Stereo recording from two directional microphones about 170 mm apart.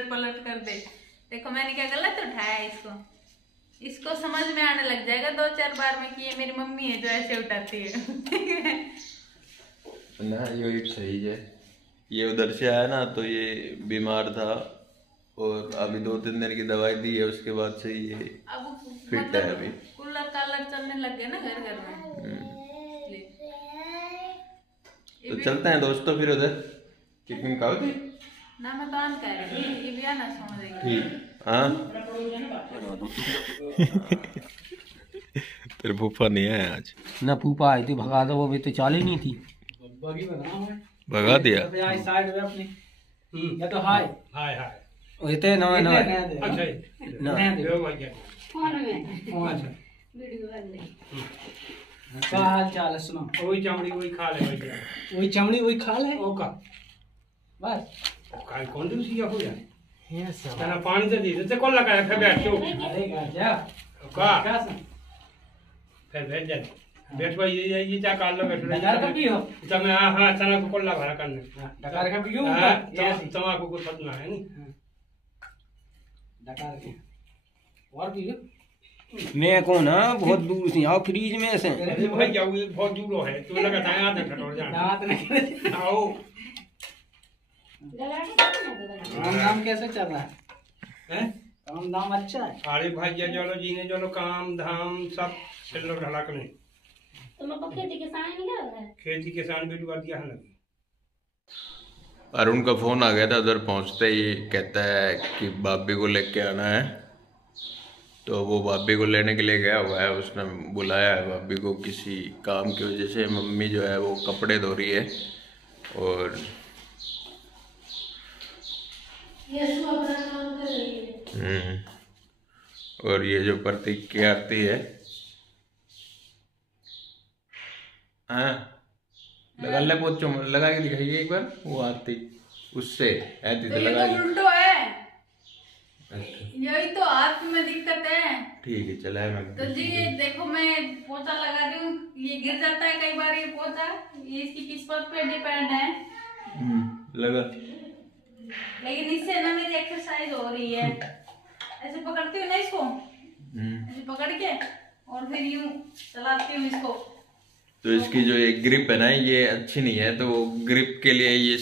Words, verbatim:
पलट कर दे। देखो मैंने क्या गलत उठाया इसको, इसको समझ में आने लग जाएगा दो चार बार में कि ये मेरी मम्मी है जो ऐसे उठाती है। ना ये सही है। ये उधर से आया ना तो ये बीमार था और अभी दो तीन दिन की दवाई दी है, उसके बाद से ये अब फिट मतलब है। अभी कूलर कालर चलने लग गए ना घर घर में। तो चलते हैं दोस्तों फिर उधर कितनी खाओ थी ना, मैं तो आन कह रही थी ये भी आना समझेगा। ठीक हाँ तेरे फूफा नहीं आया आज ना? फूफा आई थी भगा दो, वो भी तो चाल ही नहीं थी, भगा दिया। या तो हाय हाय हाय इतने ना ना अच्छा ना फोन में फोन अच्छा वीडियो वाले क्या हाल चाल है? सुनो वही चमड़ी वही खा ले, वही चमड़ी वही खा ले ओका बस। काल कौन दूसरी क्या हो गया है सब ना पानी से दे दे कौन लगाया फिर बैठ क्यों? अरे गाजा का क्या फिर बैठ जा बैठ भाई ये ये क्या काल लो बैठ डकार का की हो तब मैं हां हां चना को कौन लगा करने डकार का क्यों? हां तमाकू को पतना है नहीं डकार के और भी मैं कौन ना बहुत दूर से आओ फ्रीज में से भाई क्या बहुत दूर है तो लगा था हाथ खटोर जा हाथ नहीं आओ। काम धाम कैसे चल रहा है? हैं काम धाम अच्छा है? अरे भाई ये चलो जीने चलो काम धाम सब चल लो ढला कर नहीं। तो लोग खेती किसान नहीं कर रहा है? खेती किसान भी डुबा दिया है लगी। अरुण का फोन आ गया था, उधर पहुंचते ही कहता है कि भाभी को लेके आना है, तो वो भाभी को लेने के लिए गया हुआ है। उसने बुलाया है भाभी को किसी काम की वजह से। मम्मी जो है वो कपड़े धो रही है और हम्म और ये जो प्रतीक की आरती है हाँ लगा ले पोचो लगा के दिखाइए एक बार वो आरती, उससे ऐसी तो लगा के उल्टो है। यही तो हाथ में दिक्कत है। ठीक है चला है मैं तो जी ये देखो मैं पोछा लगा रही हूँ, ये गिर जाता है कई बार ये पोछा, ये इसकी किस्मत पे डिपेंड है। लगा लेकिन इससे ना मेरी एक्सरसाइज हो रही है। ऐसे पकड़ती हूँ ना इसको, ऐसे पकड़ के और फिर यूं चलाती हूँ इसको। तो इसकी जो ये ग्रिप है ना ये अच्छी नहीं है, तो ग्रिप के लिए ये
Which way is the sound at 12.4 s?
10° right (ahead or behind).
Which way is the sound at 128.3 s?
15° right (ahead or behind).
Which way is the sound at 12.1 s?
30° right (ahead or behind).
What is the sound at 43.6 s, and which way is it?
Speech, centre (ahead or behind).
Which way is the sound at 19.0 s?
20° right (ahead or behind).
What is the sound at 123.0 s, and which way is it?
Speech, 5° right (ahead or behind).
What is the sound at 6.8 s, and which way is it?
A woman's voice, 15° left (ahead or behind).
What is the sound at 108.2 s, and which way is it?
A man's voice, centre (ahead or behind).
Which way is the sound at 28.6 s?
20° left (ahead or behind).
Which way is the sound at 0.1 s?
15° left (ahead or behind).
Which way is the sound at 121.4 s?
5° right (ahead or behind).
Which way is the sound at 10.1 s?
40° right (ahead or behind).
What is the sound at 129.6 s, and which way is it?
A man's voice, 15° right (ahead or behind).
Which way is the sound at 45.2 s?
30° left (ahead or behind).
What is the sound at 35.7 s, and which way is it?
Speech, 5° left (ahead or behind).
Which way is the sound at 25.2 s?
15° right (ahead or behind).